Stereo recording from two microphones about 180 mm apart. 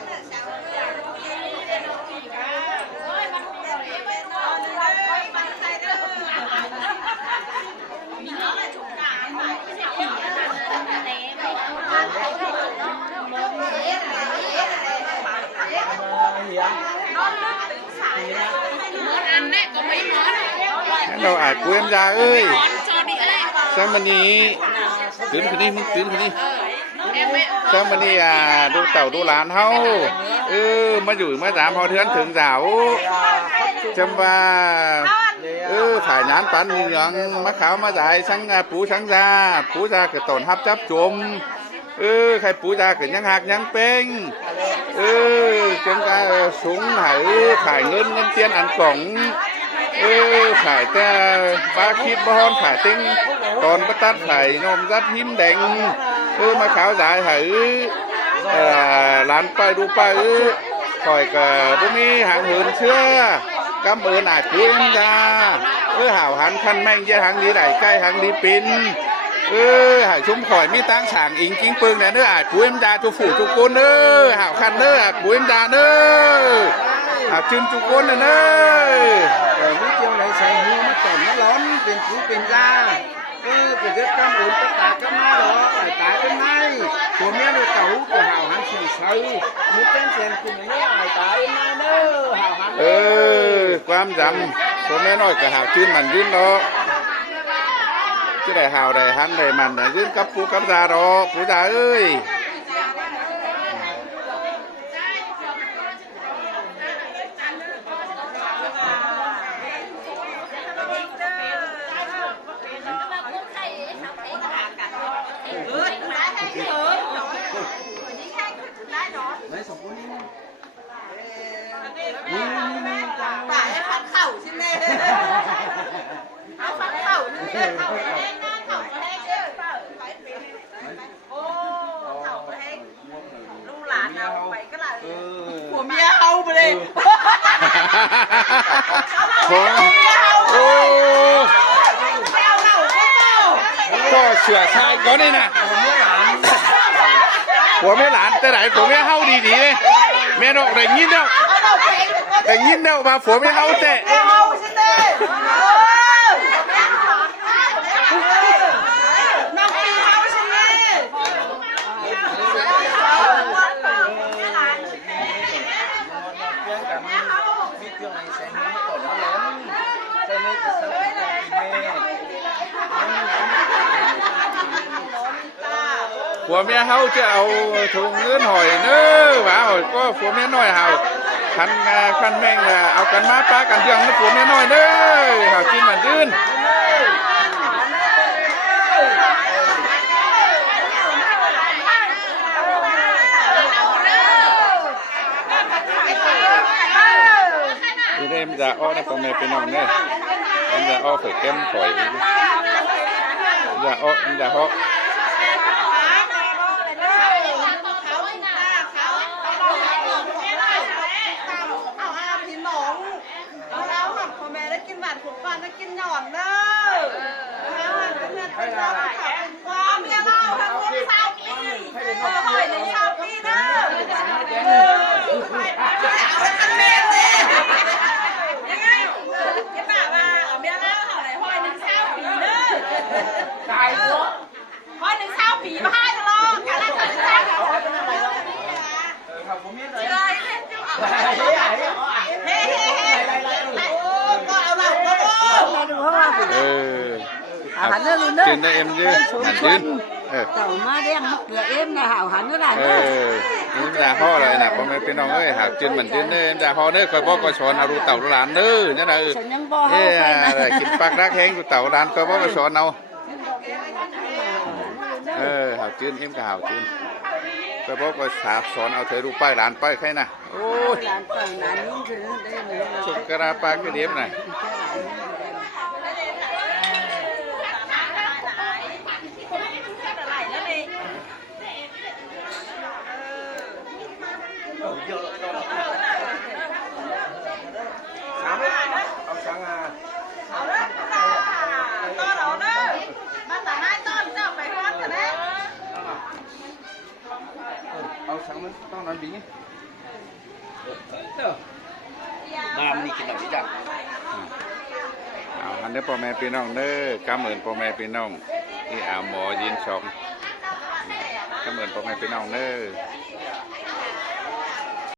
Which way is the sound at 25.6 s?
35° left (ahead or behind).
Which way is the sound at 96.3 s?
15° left (ahead or behind).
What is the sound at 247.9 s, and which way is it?
Speech, 5° left (ahead or behind).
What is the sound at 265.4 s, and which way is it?
Speech, 20° left (ahead or behind).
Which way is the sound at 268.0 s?
15° left (ahead or behind).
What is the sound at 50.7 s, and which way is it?
Speech, 15° left (ahead or behind).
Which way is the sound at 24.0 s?
25° left (ahead or behind).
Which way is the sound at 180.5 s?
10° left (ahead or behind).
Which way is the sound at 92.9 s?
15° left (ahead or behind).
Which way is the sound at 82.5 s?
65° left (ahead or behind).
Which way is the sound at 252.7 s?
25° left (ahead or behind).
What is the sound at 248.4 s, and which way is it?
Speech, 25° left (ahead or behind).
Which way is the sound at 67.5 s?
20° left (ahead or behind).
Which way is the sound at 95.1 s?
25° left (ahead or behind).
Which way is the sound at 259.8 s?
20° left (ahead or behind).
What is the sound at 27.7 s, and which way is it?
A man's voice, 20° left (ahead or behind).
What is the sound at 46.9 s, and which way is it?
Speech, 20° left (ahead or behind).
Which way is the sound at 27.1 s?
50° right (ahead or behind).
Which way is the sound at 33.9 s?
20° left (ahead or behind).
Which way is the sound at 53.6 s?
15° left (ahead or behind).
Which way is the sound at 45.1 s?
15° left (ahead or behind).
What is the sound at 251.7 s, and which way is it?
A woman's voice, 55° left (ahead or behind).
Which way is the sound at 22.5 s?
35° right (ahead or behind).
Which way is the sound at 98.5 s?
20° left (ahead or behind).